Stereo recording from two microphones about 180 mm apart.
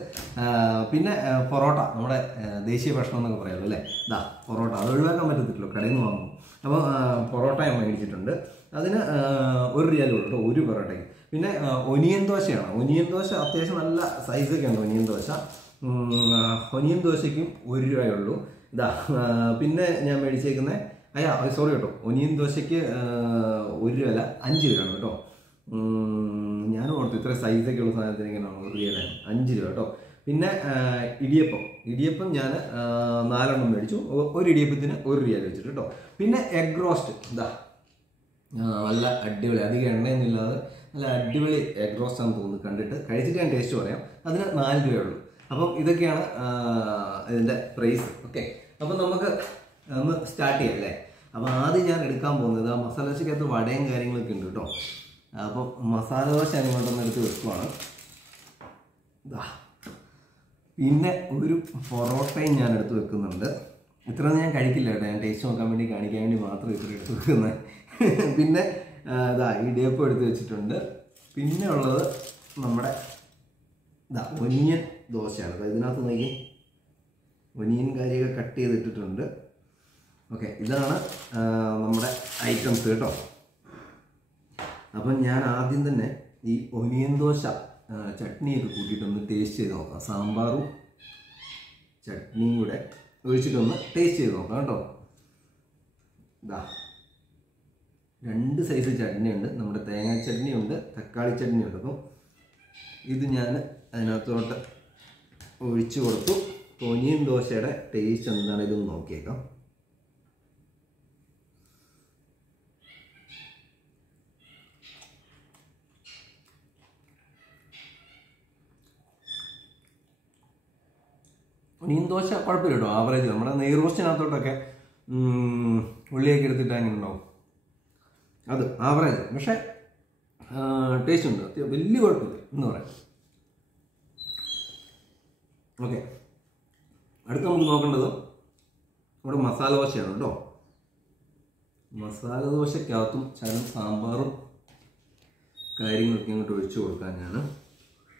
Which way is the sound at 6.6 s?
10° right (ahead or behind).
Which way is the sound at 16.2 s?
15° right (ahead or behind).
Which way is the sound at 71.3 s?
5° right (ahead or behind).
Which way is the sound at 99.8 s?
10° right (ahead or behind).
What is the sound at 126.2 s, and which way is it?
Speech, 10° right (ahead or behind).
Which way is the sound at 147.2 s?
Centre (ahead or behind).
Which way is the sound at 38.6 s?
25° right (ahead or behind).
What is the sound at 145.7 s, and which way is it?
Speech, 15° right (ahead or behind).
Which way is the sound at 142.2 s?
10° right (ahead or behind).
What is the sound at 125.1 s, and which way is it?
Mantra, 5° right (ahead or behind).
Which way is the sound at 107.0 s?
5° right (ahead or behind).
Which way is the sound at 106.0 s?
15° left (ahead or behind).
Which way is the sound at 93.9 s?
10° right (ahead or behind).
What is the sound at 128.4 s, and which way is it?
Speech, 10° right (ahead or behind).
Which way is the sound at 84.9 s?
15° right (ahead or behind).